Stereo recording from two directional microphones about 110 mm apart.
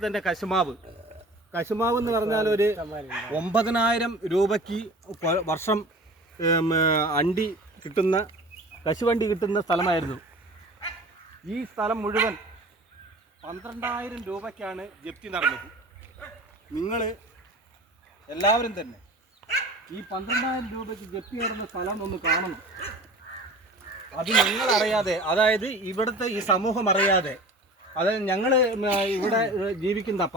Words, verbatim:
ഇതിൻ്റെ കശുമാവ് കശുമാവ് എന്ന് പറഞ്ഞാൽ ഒരു ഒമ്പതിനായിരം രൂപയ്ക്ക് വർഷം അണ്ടി കിട്ടുന്ന കശുവണ്ടി കിട്ടുന്ന സ്ഥലമായിരുന്നു. ഈ സ്ഥലം മുഴുവൻ പന്ത്രണ്ടായിരം രൂപയ്ക്കാണ് ജപ്തി നടന്നത്. നിങ്ങൾ എല്ലാവരും തന്നെ ഈ പന്ത്രണ്ടായിരം രൂപയ്ക്ക് ജപ്തി നടന്ന സ്ഥലം ഒന്ന് കാണണം. അത് നിങ്ങളറിയാതെ, അതായത് ഇവിടുത്തെ ഈ സമൂഹം അറിയാതെ, അതായത് ഞങ്ങൾ ഇവിടെ ജീവിക്കുന്ന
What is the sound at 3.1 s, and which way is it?
Speech, 10° right (ahead or behind).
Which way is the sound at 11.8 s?
15° right (ahead or behind).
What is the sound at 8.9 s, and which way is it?
Speech, 35° left (ahead or behind).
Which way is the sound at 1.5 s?
25° right (ahead or behind).